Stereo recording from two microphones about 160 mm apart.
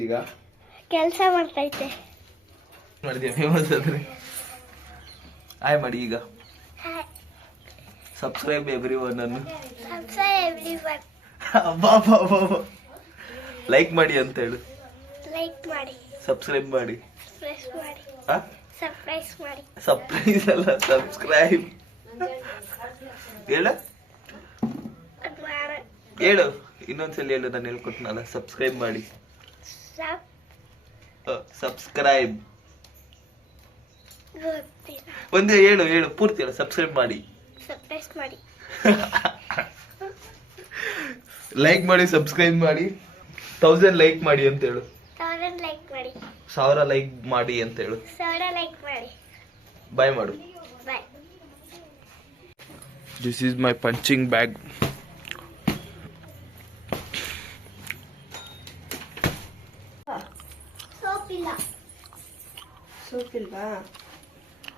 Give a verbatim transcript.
ಈಗ ಕೆಲಸ ಮಾಡ್ತೈತೆ ಮಾಡಿದ್ಯಾ ಫೇಮಸ್ ಆದ್ರೆ ಹಾಯ್ ಮಾಡಿ ಈಗ ಸಬ್ಸ್ಕ್ರೈಬ್ ಎವ್ರಿವನ್ ಅನ್ನು ಸಬ್ಸ್ಕ್ರೈಬ್ ಎವ್ರಿವನ್ ಬಾ ಬಾ ಬಾ ಲೈಕ್ ಮಾಡಿ ಅಂತ ಹೇಳು ಲೈಕ್ ಮಾಡಿ ಸಬ್ಸ್ಕ್ರೈಬ್ ಮಾಡಿ ಪ್ರೆಸ್ ಮಾಡಿ ಆ ಸರ್ಪ್ರೈಸ್ ಮಾಡಿ ಸರ್ಪ್ರೈಸ್ ಅಲ್ಲ ಸಬ್ಸ್ಕ್ರೈಬ್ ಹೇಳು ಹೇಳು ಇನ್ನೊಂದ್ಸಲ ಹೇಳು ನಾನು ಹೇಳ್ಕೊಟ್ನಲ್ಲ ಸಬ್ಸ್ಕ್ರೈಬ್ ಮಾಡಿ ಸಬ್ಸ್ಕ್ರೈಬ್ ಒಂದು ಹೇಳು ಹೇಳು ಪೂರ್ತಿ ಹೇಳು ಸಬ್ಸ್ಕ್ರೈಬ್ ಮಾಡಿ ಸರ್ಪ್ರೈಸ್ ಮಾಡಿ ಲೈಕ್ ಮಾಡಿ ಸಬ್ಸ್ಕ್ರೈಬ್ ಮಾಡಿ ತೌಸಂಡ್ ಲೈಕ್ ಮಾಡಿ ಅಂತ ಹೇಳು ತೌಸಂಡ್ ಲೈಕ್ ಮಾಡಿ ಸಾವಿರ ಲೈಕ್ ಮಾಡಿ ಅಂತ ಹೇಳು ಸಾವಿರ ಲೈಕ್ ಮಾಡಿ ಬಾಯ್ ಮಾಡು ಬಾಯ್ this is my punching bag soap ಇಲ್ಲ ಸೋಪ್ ಇಲ್ವಾ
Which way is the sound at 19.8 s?
5° right (ahead or behind).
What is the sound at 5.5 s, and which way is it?
Speech, 15° right (ahead or behind).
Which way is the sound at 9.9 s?
20° left (ahead or behind).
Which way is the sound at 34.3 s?
20° left (ahead or behind).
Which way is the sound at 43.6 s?
10° left (ahead or behind).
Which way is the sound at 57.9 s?
15° left (ahead or behind).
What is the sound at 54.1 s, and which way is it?
A man's voice, centre (ahead or behind).